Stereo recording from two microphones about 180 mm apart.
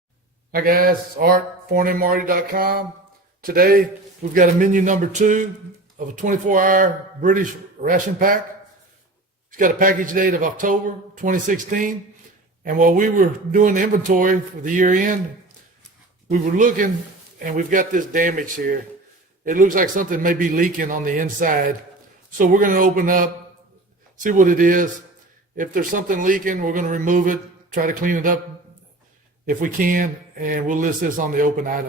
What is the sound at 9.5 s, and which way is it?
A man's voice, 50° right (ahead or behind).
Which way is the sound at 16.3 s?
45° right (ahead or behind).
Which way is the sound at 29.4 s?
50° right (ahead or behind).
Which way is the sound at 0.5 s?
55° right (ahead or behind).